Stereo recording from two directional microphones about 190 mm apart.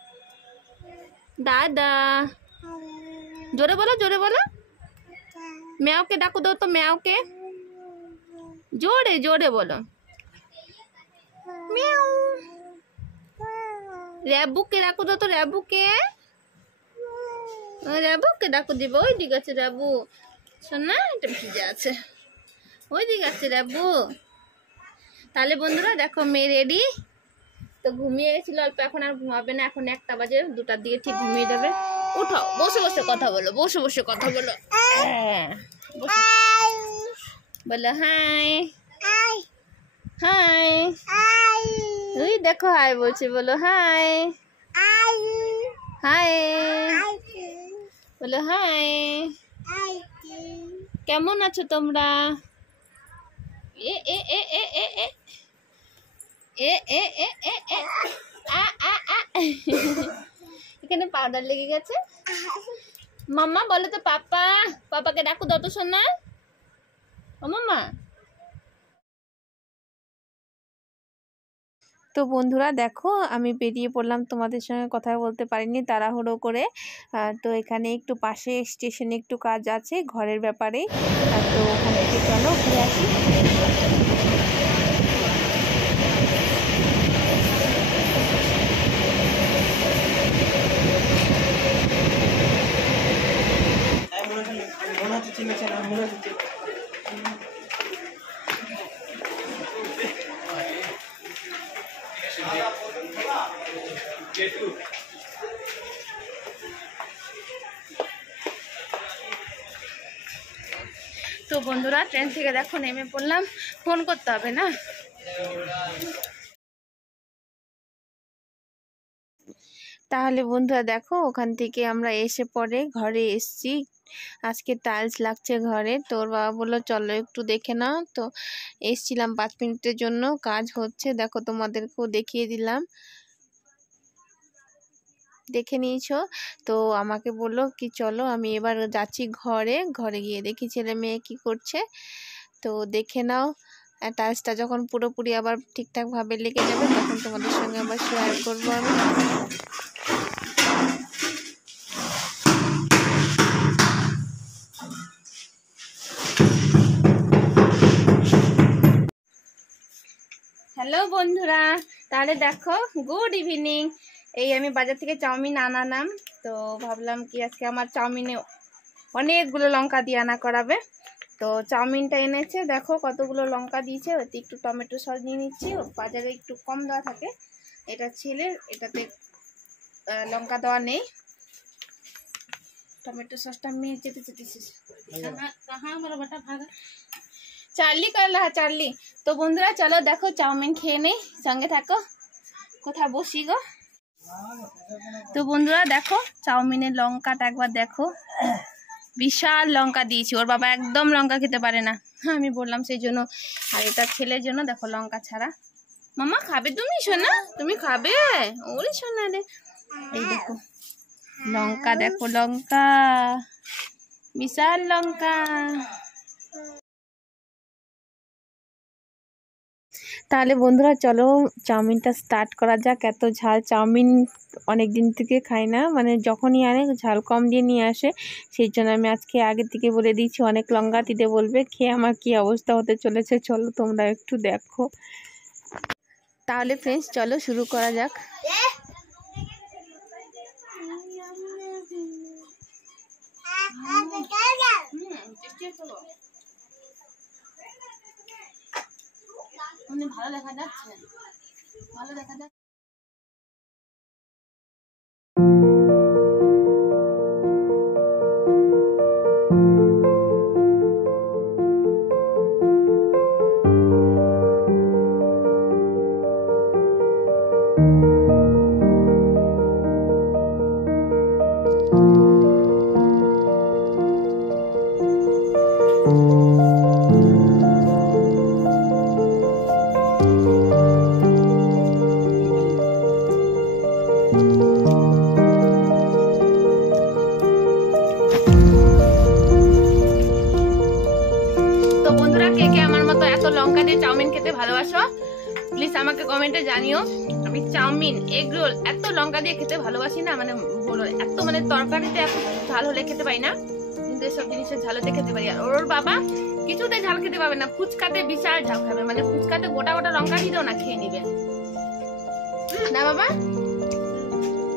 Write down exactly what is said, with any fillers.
दादा जोरे बोलो जोरे बोलो म्याओ के डाकू दो तो म्याओ के जोरे जोरे बोलो म्याओ रैबू के डाकू दो तो रैबू के रैबू के डाकू দিব ওই দিকে আছে रैबू শোনা এটা ভিজে আছে ওই দিকে আছে रैबू তাহলে বন্ধুরা দেখো মেয়ে রেডি তো ঘুমিয়ে গেছিল অল্প এখন আর ঘুমাবে না এখন একটা বাজে দুটার দিকে ঠিক ঘুমিয়ে যাবে উঠো বসে বসে কথা বলো বসে বসে কথা বলো বলো হাই হাই ওই দেখো হাই বলছে বলো হাই হাই বলো হাই কেমন আছো তোমরা এ এ এ এ এ এ এ এ এ এ এ আ আ আ এখানে পাউডার লেগে গেছে মাম্মা বলো তো পাপা পাপাকে ডাকো দাও তো সোনা ও মাম্মা তো বন্ধুরা দেখো আমি বেরিয়ে পড়লাম তোমাদের সঙ্গে কথা বলতে পারিনি তাড়াহুড়ো করে তো এখানে একটু পাশে স্টেশনে একটু কাজ আছে ঘরের ব্যাপারে তো ওখান থেকে চলো ঘুরে আসি তো বন্ধুরা ট্রেন থেকে দেখো নেমে পড়লাম ফোন করতে হবে না তাহলে বন্ধুরা দেখো ওখান থেকে আমরা এসে পরে ঘরে এসেছি আজকে টাইলস লাগছে ঘরে তোর বাবা বললো চলো একটু দেখে নাও তো এসেছিলাম পাঁচ মিনিটের জন্য কাজ হচ্ছে দেখো তোমাদেরকেও দেখিয়ে দিলাম দেখে নিয়েছো তো আমাকে বললো কি চলো আমি এবার যাচ্ছি ঘরে ঘরে গিয়ে দেখি ছেলে মেয়ে কি করছে তো দেখে নাও টাইলসটা যখন পুরোপুরি আবার ঠিকঠাকভাবে লেগে যাবে তখন তোমাদের সঙ্গে আবার শেয়ার করবো আমি হ্যালো বন্ধুরা, তাহলে দেখো গুড ইভিনিং। এই আমি বাজার থেকে চাউমিন আনালাম, তো ভাবলাম কি আজকে আমার চাউমিনে অনেকগুলো লঙ্কা দিয়ে আনা করাবে। তো চাউমিনটা এনেছে, দেখো কতগুলো লঙ্কা দিয়েছে। ওতে একটু টমেটো সস নিয়ে নিচ্ছি, বাজারে একটু কম দেওয়া থাকে। এটা ছেলের, এটাতে লঙ্কা দেওয়া নেই। टमाटो सॉसटा में चेते चेते कहाँ कहाँ हमारा बटा भागा चार्ली कर रहा चार्ली। तो बंधुरा चलो देखो चाउमिन खेये नहीं, संगे थाको। कोथा बसी गो। तो बंधुरा देखो चाउमिने लंकाटा एक बार देखो, विशाल लंका दिएछि। ओर बाबा एकदम लंका खेते पारे ना, आमी बोललाम सेई जोन्नो। आर एटा छेलेर जोन्नो देखो लंका छाड़ा। मामा खाबे तुमी सोना, तुमी खाबे? ओरे सोना रे, এই দেখো लंका, देखो लंका, विशाल लंका। ताहले बंधुरा चलो चाउमिनटा स्टार्ट करा जाक। एत झाल चाउमिन अनेक दिन থেকে খাই না, মানে যখনই আনে ঝাল কম দিয়ে নিয়ে আসে। সেই জন্য আমি আজকে আগে থেকে বলে দিয়েছি অনেক লঙ্কা দিতে বলবে। খেয়ে আমার কি অবস্থা হতে চলেছে চলো তোমরা একটু দেখো। তাহলে फ्रेंड्स চলো শুরু করা যাক। ভালো দেখা যাচ্ছে, ভালো দেখা যাচ্ছে। লঙ্কা দিয়ে চাউমিন খেতে ভালোবাসো প্লিজ আমাকে কমেন্টে জানিও। আমি চাউমিন এগ রোল এত লঙ্কা দিয়ে খেতে ভালোবাসি না, মানে বলো এত, মানে তরকারিতে এত ঝাল হলে খেতে পাই না, কিন্তু এসব জিনিসের ঝালতে খেতে পারি। আর ওর বাবা কিছুতে ঝাল খেতে পাবে না, ফুচকাতে বিশাল ঝাল খাবে, মানে ফুচকাতে গোটা গোটা লঙ্কা দিলেও না খেয়ে নিবে না বাবা।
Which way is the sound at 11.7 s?
65° right (ahead or behind).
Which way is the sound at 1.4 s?
75° right (ahead or behind).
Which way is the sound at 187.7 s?
25° left (ahead or behind).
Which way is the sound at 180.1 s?
30° left (ahead or behind).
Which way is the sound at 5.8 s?
75° right (ahead or behind).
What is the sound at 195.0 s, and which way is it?
Speech, 10° left (ahead or behind).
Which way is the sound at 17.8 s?
60° right (ahead or behind).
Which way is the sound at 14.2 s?
70° right (ahead or behind).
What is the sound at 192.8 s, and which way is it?
Speech, 35° right (ahead or behind).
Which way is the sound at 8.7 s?
70° right (ahead or behind).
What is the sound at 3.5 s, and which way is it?
A woman's voice, 75° right (ahead or behind).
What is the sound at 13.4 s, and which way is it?
Cat, centre (ahead or behind).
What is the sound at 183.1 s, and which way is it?
Speech, 30° left (ahead or behind).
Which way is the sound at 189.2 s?
5° right (ahead or behind).